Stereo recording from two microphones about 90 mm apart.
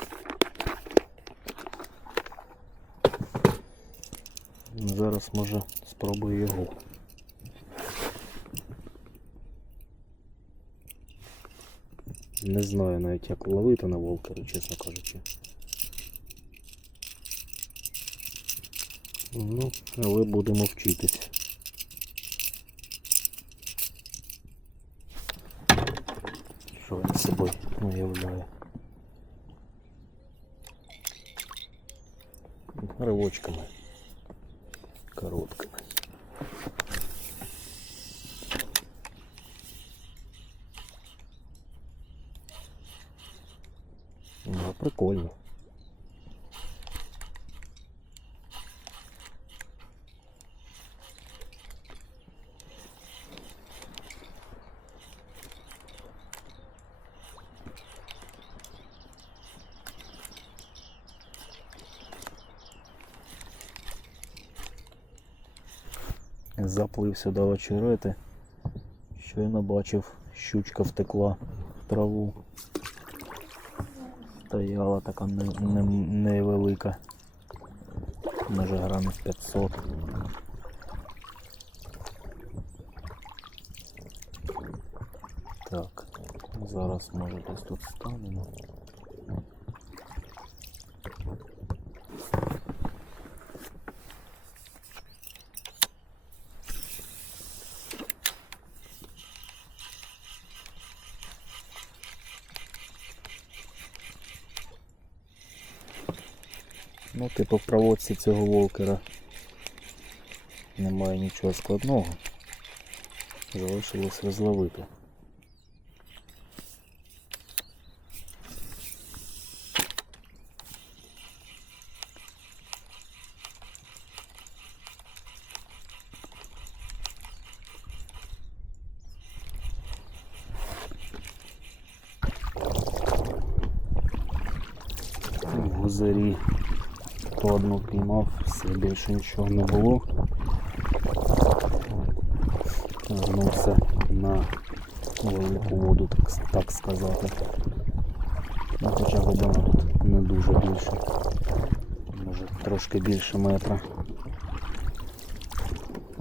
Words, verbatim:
Зараз, може, спробую його. Не знаю навіть, як ловити на волкеру, чесно кажучи. Ну, але будемо вчитись. Що він з собою уявляє? Ривочками. Короткими. Ну, прикольно. Заплив сюди в очерети, щойно бачив, щучка втекла в траву. Стояла така невелика, не може грамів п'ятсот. Так, зараз може десь тут станемо. Ну, типу, в проводці цього волкера немає нічого складного. Залишилось розловити. В озері то одну піймав, все, більше нічого не було. Вернувся на велику воду, так, так сказати. Ну, хоча глибина тут не дуже більше. Може трошки більше метра.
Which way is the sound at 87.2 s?
15° left (ahead or behind).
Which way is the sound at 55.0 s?
15° right (ahead or behind).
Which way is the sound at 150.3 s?
30° left (ahead or behind).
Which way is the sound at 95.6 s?
15° right (ahead or behind).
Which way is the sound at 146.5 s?
30° left (ahead or behind).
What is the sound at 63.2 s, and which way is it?
Mechanisms, 15° right (ahead or behind).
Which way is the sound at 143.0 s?
10° left (ahead or behind).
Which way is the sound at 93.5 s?
Centre (ahead or behind).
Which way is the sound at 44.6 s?
15° right (ahead or behind).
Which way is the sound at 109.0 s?
10° right (ahead or behind).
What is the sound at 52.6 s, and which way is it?
Vehicle, 20° right (ahead or behind).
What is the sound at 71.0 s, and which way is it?
Music, 15° left (ahead or behind).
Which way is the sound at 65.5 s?
20° right (ahead or behind).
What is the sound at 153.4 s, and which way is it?
Speech, 10° left (ahead or behind).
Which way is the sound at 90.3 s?
10° left (ahead or behind).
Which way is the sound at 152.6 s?
35° left (ahead or behind).